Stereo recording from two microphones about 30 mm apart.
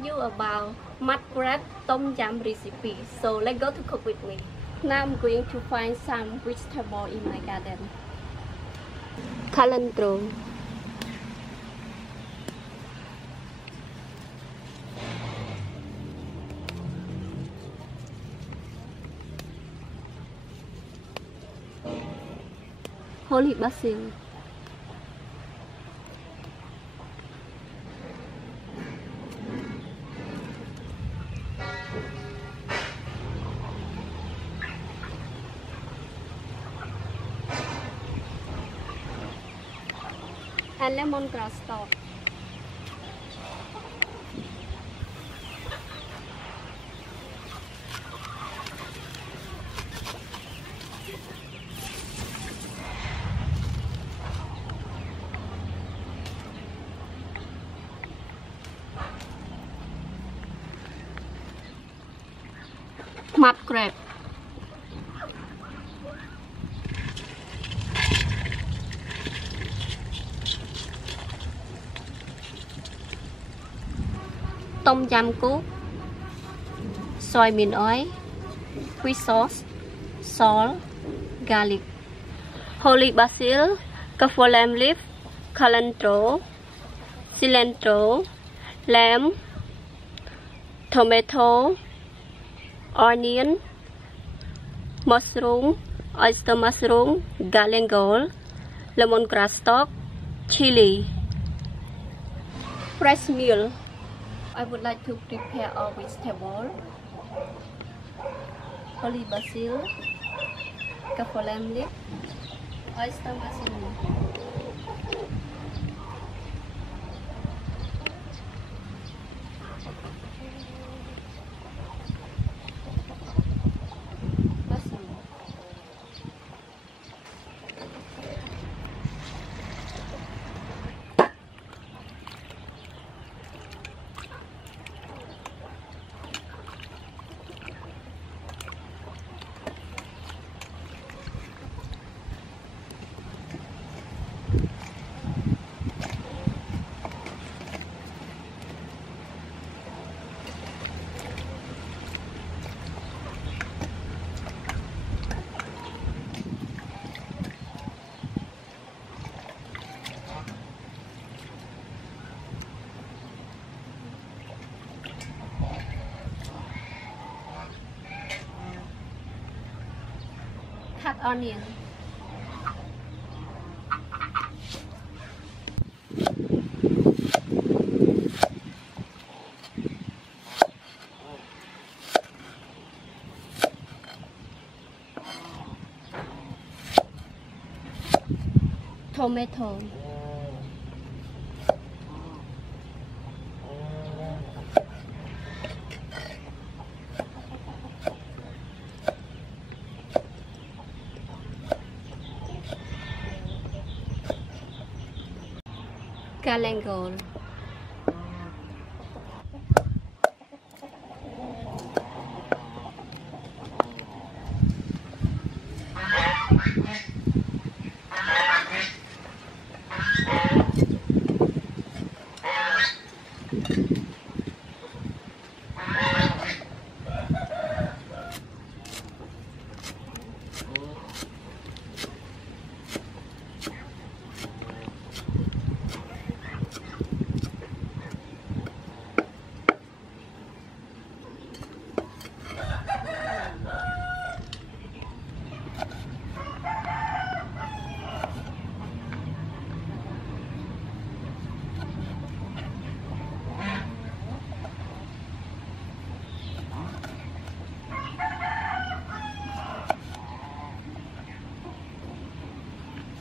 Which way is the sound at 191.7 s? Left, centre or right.
Centre.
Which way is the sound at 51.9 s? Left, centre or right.
Centre.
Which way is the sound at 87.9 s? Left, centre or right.
Left.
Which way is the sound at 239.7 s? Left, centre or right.
Right.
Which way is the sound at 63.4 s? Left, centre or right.
Left.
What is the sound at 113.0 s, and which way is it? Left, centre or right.
Speech, centre.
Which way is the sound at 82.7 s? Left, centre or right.
Left.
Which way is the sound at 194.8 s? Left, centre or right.
Centre.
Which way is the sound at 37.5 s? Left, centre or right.
Right.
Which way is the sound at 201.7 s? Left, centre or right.
Centre.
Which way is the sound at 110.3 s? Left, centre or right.
Centre.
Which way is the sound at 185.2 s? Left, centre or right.
Centre.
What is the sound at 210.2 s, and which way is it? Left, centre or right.
Chicken, centre.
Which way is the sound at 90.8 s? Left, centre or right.
Left.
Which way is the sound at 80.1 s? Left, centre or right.
Left.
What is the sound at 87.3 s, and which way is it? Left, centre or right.
A woman's voice, left.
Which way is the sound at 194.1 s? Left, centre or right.
Centre.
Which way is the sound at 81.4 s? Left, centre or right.
Left.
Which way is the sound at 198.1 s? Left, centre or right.
Centre.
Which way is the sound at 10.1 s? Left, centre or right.
Centre.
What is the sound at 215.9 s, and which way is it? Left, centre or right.
Goose, centre.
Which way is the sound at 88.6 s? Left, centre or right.
Left.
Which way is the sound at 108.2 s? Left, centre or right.
Centre.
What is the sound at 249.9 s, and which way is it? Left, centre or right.
Vehicle, centre.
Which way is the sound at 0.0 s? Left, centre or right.
Centre.